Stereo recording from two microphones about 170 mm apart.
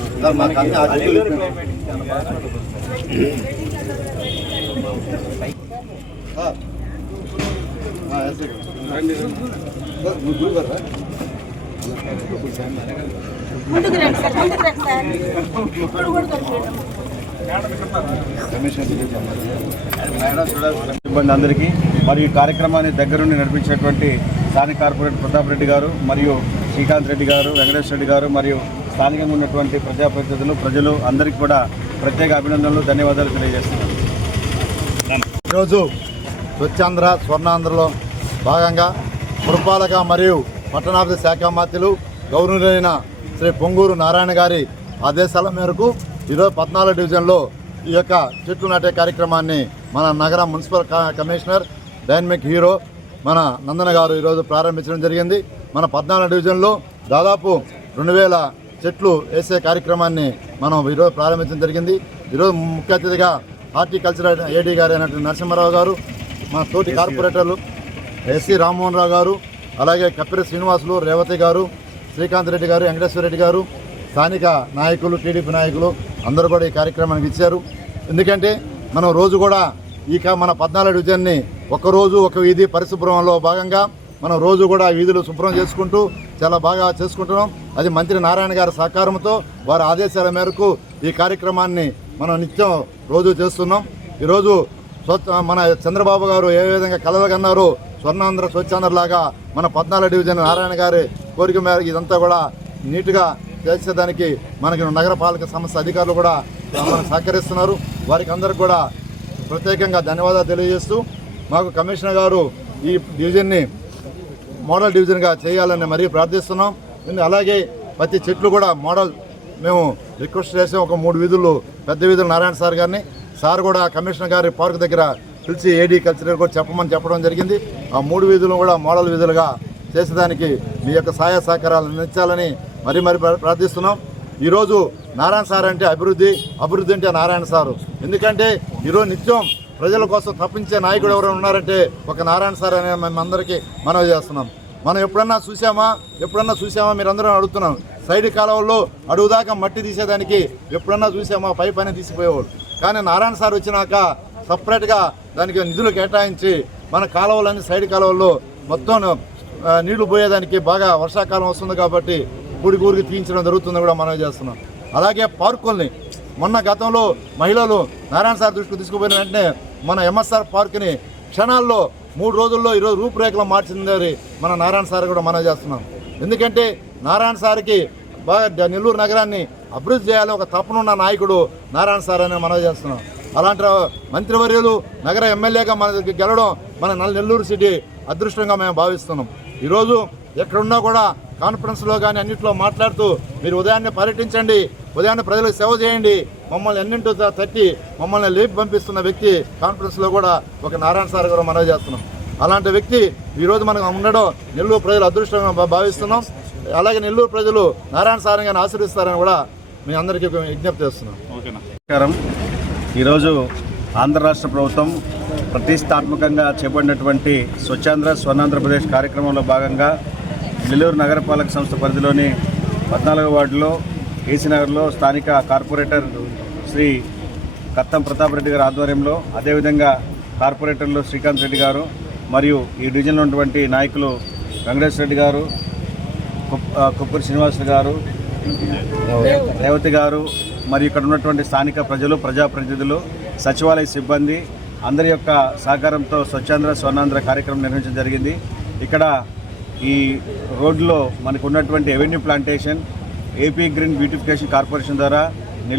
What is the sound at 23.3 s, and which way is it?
Speech, 35° right (ahead or behind).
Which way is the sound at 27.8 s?
35° right (ahead or behind).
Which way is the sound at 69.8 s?
35° right (ahead or behind).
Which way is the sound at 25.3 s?
30° right (ahead or behind).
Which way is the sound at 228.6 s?
20° right (ahead or behind).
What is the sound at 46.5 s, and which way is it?
A man's voice, 35° right (ahead or behind).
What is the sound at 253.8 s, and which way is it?
Speech, 25° right (ahead or behind).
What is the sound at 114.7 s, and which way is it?
Speech, 35° right (ahead or behind).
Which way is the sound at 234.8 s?
40° right (ahead or behind).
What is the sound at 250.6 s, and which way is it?
Speech, 30° right (ahead or behind).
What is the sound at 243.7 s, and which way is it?
Speech, 40° right (ahead or behind).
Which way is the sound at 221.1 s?
15° right (ahead or behind).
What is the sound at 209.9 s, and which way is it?
Speech, 40° right (ahead or behind).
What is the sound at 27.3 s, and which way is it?
Speech, 20° right (ahead or behind).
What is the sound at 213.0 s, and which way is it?
A man's voice, 20° right (ahead or behind).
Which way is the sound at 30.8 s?
30° right (ahead or behind).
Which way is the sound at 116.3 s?
35° right (ahead or behind).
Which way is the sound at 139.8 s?
40° right (ahead or behind).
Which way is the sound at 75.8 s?
20° right (ahead or behind).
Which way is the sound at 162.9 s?
40° right (ahead or behind).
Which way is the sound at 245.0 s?
40° right (ahead or behind).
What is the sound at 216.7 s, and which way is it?
Speech, 30° right (ahead or behind).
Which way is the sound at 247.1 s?
30° right (ahead or behind).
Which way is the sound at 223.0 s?
25° right (ahead or behind).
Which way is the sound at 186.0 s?
35° right (ahead or behind).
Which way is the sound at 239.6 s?
35° right (ahead or behind).